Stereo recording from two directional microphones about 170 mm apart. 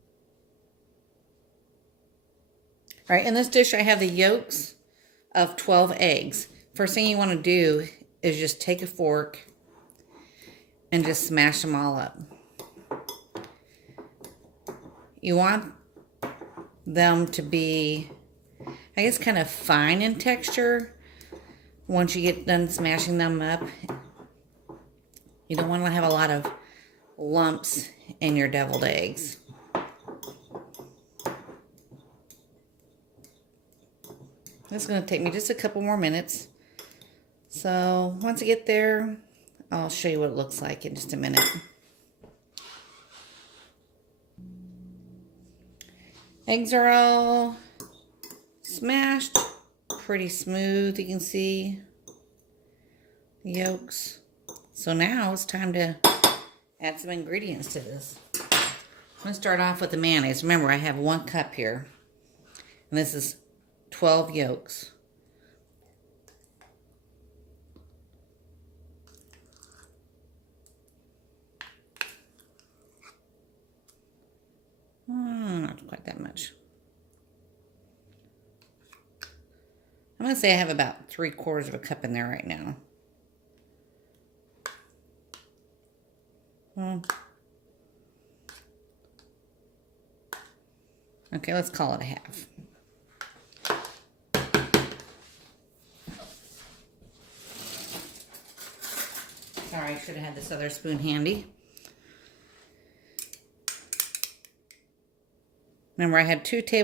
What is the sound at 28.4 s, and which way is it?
Cutlery, 75° right (ahead or behind).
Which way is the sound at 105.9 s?
60° right (ahead or behind).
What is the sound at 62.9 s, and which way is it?
Speech, 60° right (ahead or behind).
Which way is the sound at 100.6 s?
65° right (ahead or behind).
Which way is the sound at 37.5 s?
75° right (ahead or behind).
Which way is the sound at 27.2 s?
75° right (ahead or behind).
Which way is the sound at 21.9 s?
75° right (ahead or behind).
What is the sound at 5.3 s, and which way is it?
A woman's voice, 55° right (ahead or behind).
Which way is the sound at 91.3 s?
55° right (ahead or behind).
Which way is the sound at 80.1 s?
55° right (ahead or behind).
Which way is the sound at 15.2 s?
80° right.